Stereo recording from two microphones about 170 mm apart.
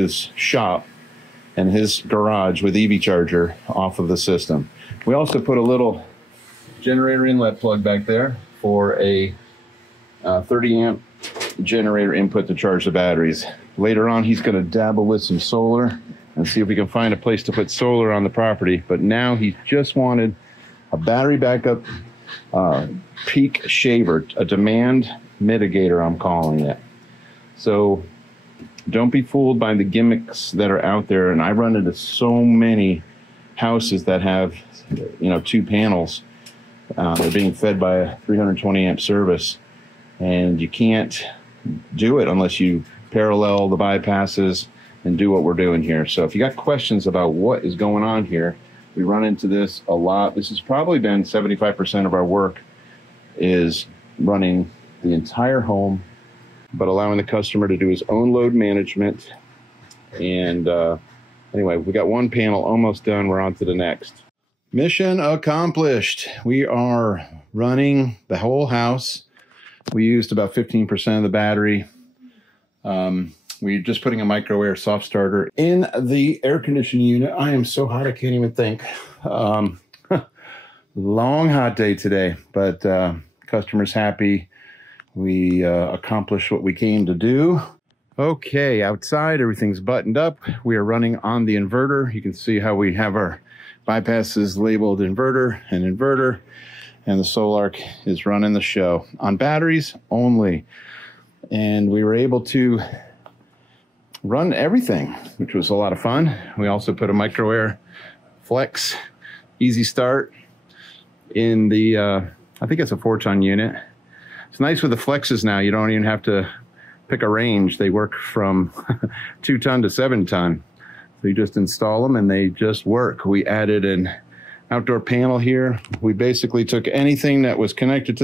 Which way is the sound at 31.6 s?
20° left (ahead or behind).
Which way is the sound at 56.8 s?
5° right (ahead or behind).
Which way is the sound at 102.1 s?
15° left (ahead or behind).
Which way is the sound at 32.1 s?
10° left (ahead or behind).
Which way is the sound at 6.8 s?
30° right (ahead or behind).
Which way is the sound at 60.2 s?
5° right (ahead or behind).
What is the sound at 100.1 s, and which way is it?
Speech, 10° left (ahead or behind).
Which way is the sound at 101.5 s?
30° left (ahead or behind).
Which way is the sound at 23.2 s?
5° left (ahead or behind).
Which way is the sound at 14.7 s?
20° right (ahead or behind).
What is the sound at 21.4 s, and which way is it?
Speech, 15° left (ahead or behind).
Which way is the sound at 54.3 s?
15° left (ahead or behind).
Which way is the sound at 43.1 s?
Centre (ahead or behind).